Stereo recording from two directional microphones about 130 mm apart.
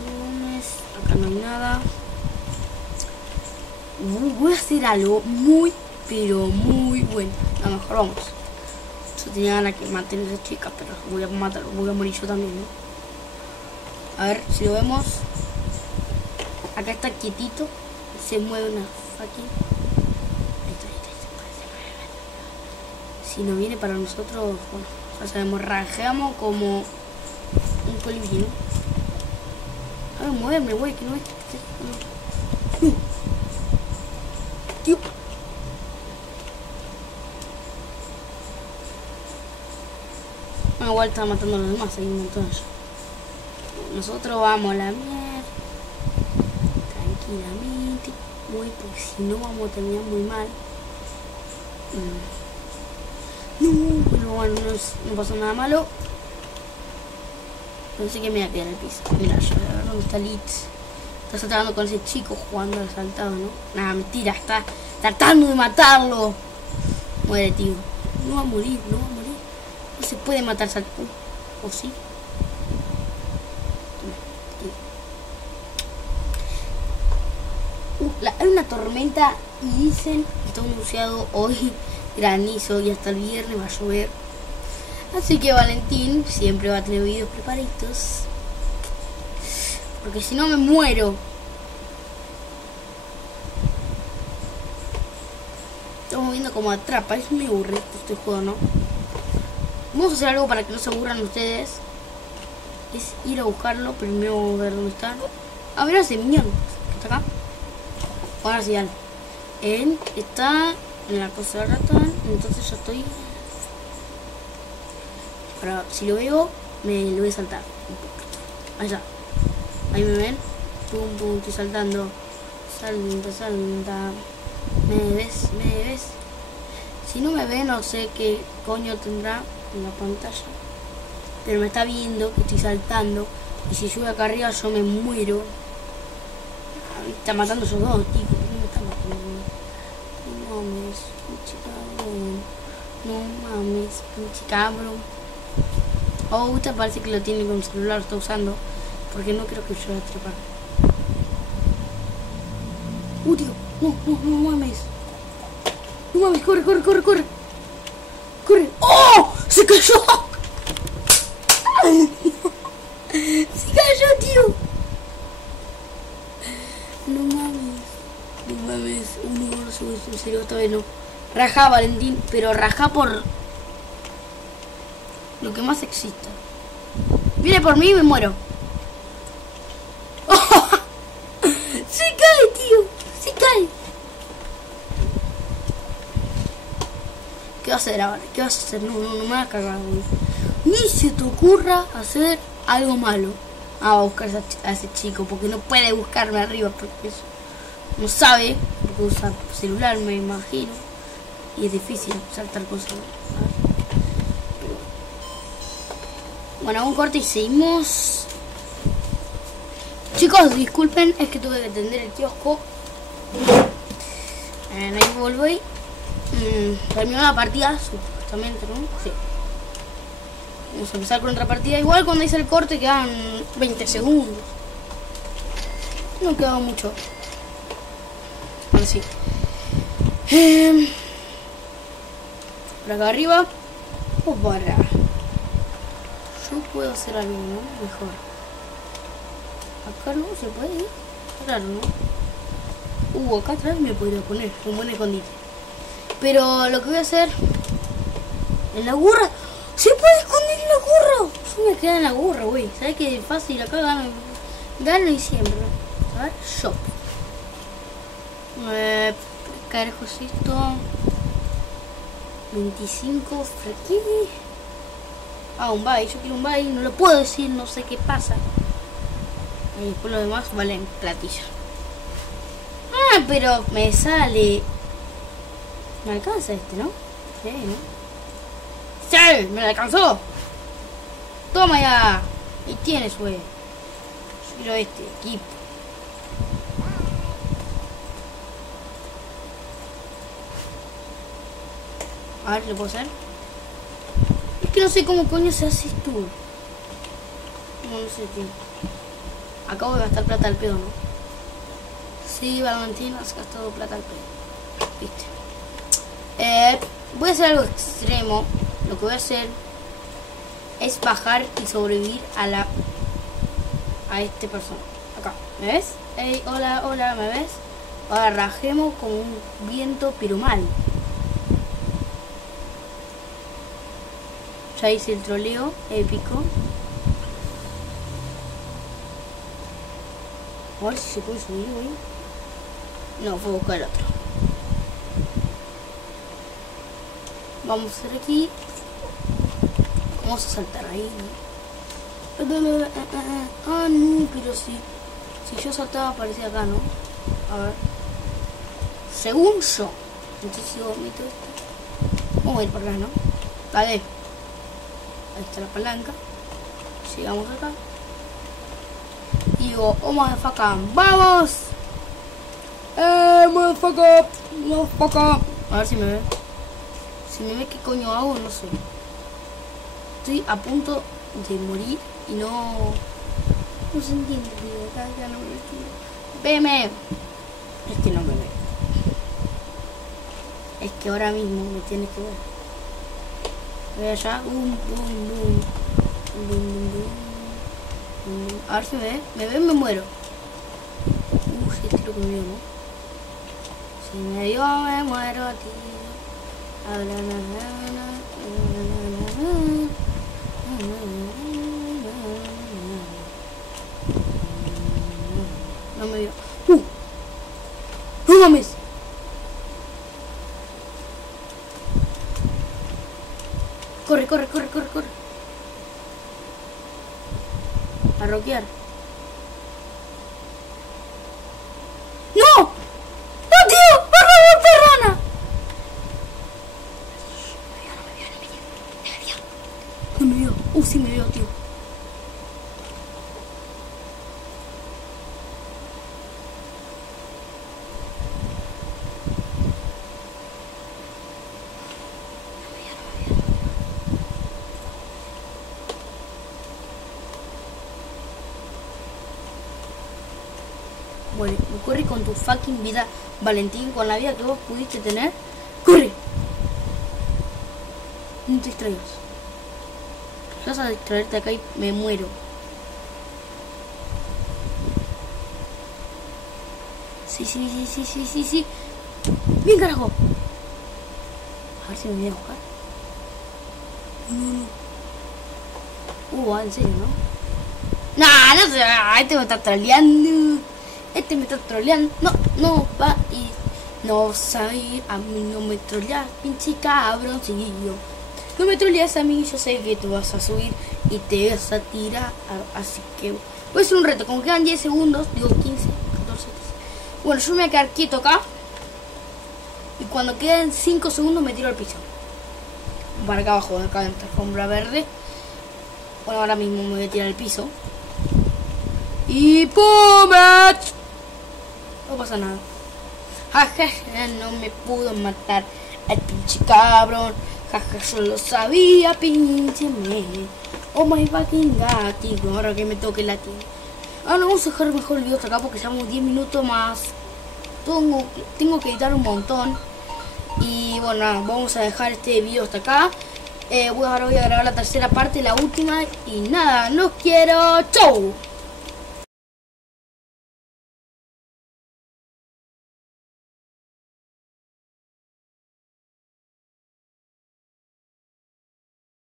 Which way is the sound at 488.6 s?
10° left (ahead or behind).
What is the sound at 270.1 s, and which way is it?
A child's voice, 5° left (ahead or behind).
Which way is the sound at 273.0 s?
10° left (ahead or behind).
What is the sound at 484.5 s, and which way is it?
Speech, 20° left (ahead or behind).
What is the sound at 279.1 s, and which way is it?
A child's voice, 15° left (ahead or behind).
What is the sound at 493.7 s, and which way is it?
Speech, 15° left (ahead or behind).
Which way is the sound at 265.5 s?
15° left (ahead or behind).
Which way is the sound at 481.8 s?
10° left (ahead or behind).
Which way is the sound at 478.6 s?
10° left (ahead or behind).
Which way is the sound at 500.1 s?
10° left (ahead or behind).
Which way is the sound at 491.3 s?
10° left (ahead or behind).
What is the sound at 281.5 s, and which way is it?
A child's voice, 15° left (ahead or behind).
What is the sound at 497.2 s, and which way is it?
Speech, 10° left (ahead or behind).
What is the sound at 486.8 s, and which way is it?
Speech, 15° left (ahead or behind).